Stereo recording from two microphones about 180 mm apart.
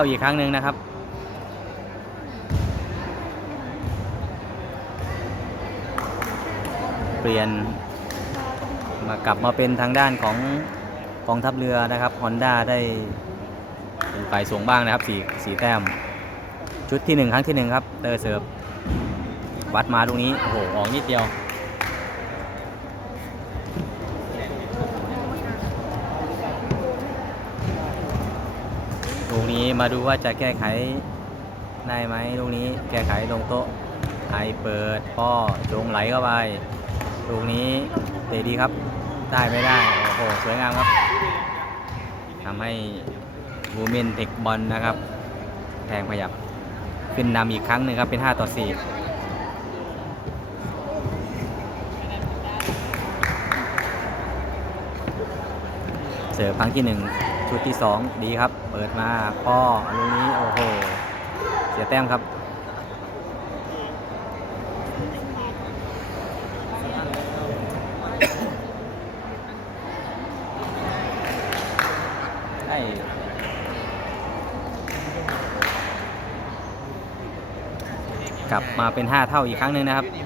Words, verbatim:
อีกครั้งหนึ่งนะครับเปลี่ยนมากลับมาเป็นทางด้านของกองทัพเรือนะครับ Honda ได้เป็นฝ่ายส่งบ้างนะครับสี่สี่แต้มชุดที่หนึ่งครั้งที่หนึ่งครับเตอร์เสิร์ฟวัดมาตรงนี้โอ้โหออกนิดเดียวตรงนี้มาดูว่าจะแก้ไขได้ไหมตรงนี้แก้ไขลงโต๊ะไอเปิดป้อจงไหลเข้าไปตรงนี้เตะดีครับได้ไม่ได้โอ้โหสวยงามครับทำให้วูเมนเทคบอลนะครับแทงขยับเป็นนำอีกครั้งหนึ่งครับเป็นห้าต่อสี่เสิร์ฟครั้งที่หนึ่งชุดที่สองดีครับเปิดมาป้อลูกนี้โอ้โหเสียแต้มครับกลับมาเป็นห้าเท่าอีกครั้งหนึ่งนะครับ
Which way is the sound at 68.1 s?
55° right (ahead or behind).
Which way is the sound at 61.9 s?
10° right (ahead or behind).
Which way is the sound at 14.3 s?
5° right (ahead or behind).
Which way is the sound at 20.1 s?
15° right (ahead or behind).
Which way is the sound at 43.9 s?
Centre (ahead or behind).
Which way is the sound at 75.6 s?
10° left (ahead or behind).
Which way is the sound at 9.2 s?
10° right (ahead or behind).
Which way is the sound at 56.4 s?
10° right (ahead or behind).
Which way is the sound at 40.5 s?
10° right (ahead or behind).